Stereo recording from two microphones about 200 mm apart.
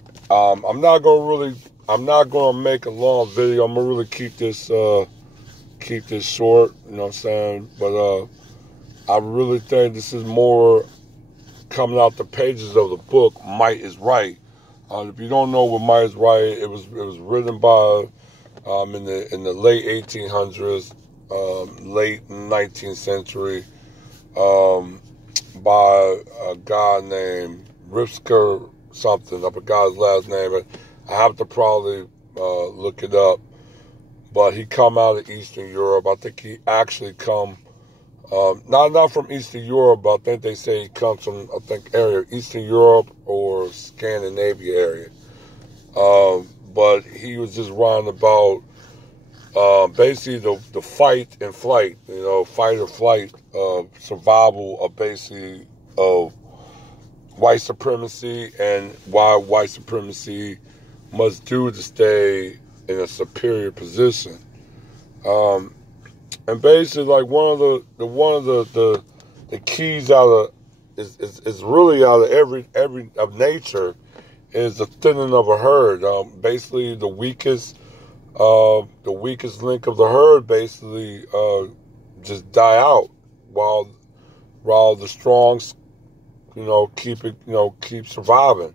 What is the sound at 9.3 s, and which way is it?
Speech, 10° right (ahead or behind).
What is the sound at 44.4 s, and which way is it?
Speech, 15° right (ahead or behind).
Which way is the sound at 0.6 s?
15° right (ahead or behind).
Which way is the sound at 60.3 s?
10° left (ahead or behind).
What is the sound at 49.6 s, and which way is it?
Speech, 15° right (ahead or behind).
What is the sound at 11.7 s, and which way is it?
Speech, 15° right (ahead or behind).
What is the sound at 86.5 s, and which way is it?
Speech, 20° right (ahead or behind).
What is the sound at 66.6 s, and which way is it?
Speech, 15° right (ahead or behind).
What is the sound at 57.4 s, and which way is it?
Speech, 20° right (ahead or behind).